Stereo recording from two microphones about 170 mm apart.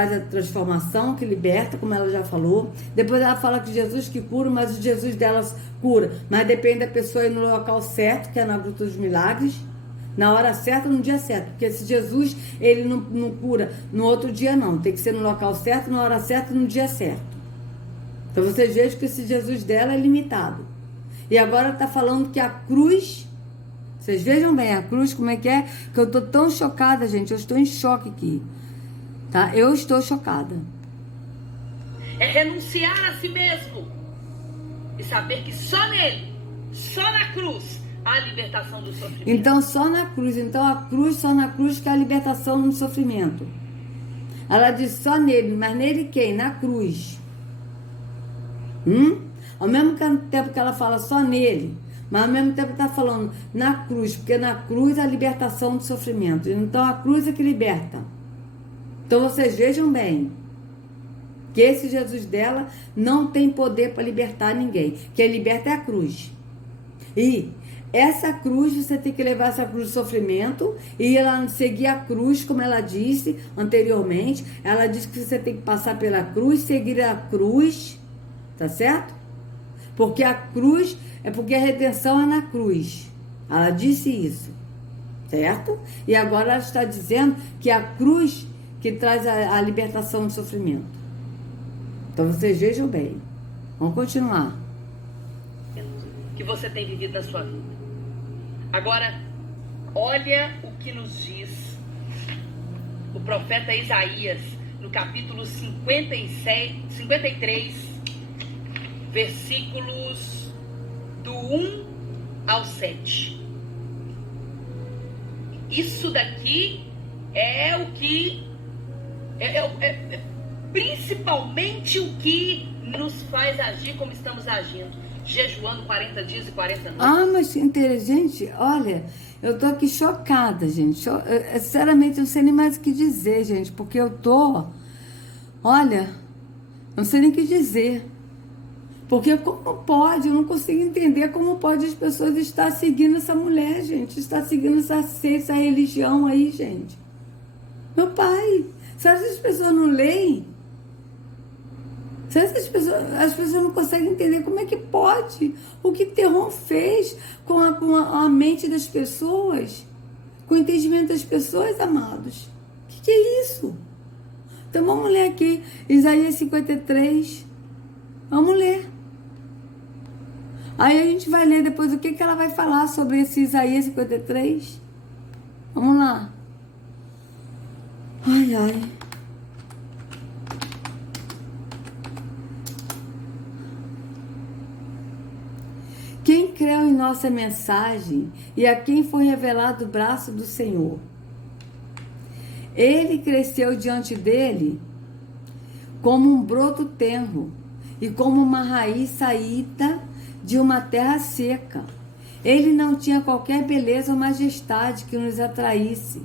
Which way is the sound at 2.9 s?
60° left (ahead or behind).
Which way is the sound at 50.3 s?
40° left (ahead or behind).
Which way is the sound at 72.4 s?
55° left (ahead or behind).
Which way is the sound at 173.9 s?
60° left (ahead or behind).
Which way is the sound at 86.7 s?
50° left (ahead or behind).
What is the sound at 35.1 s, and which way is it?
A woman's voice, 15° right (ahead or behind).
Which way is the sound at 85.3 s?
55° left (ahead or behind).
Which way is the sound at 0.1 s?
60° left (ahead or behind).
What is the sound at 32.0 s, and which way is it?
A woman's voice, 15° right (ahead or behind).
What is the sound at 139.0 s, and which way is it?
A woman's voice, 45° left (ahead or behind).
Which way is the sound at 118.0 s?
15° right (ahead or behind).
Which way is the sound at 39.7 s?
55° left (ahead or behind).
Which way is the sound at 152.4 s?
40° left (ahead or behind).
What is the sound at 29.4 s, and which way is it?
Speech, 70° left (ahead or behind).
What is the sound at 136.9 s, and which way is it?
Speech, 65° left (ahead or behind).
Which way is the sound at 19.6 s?
45° left (ahead or behind).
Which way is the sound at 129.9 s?
60° left (ahead or behind).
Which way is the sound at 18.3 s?
45° left (ahead or behind).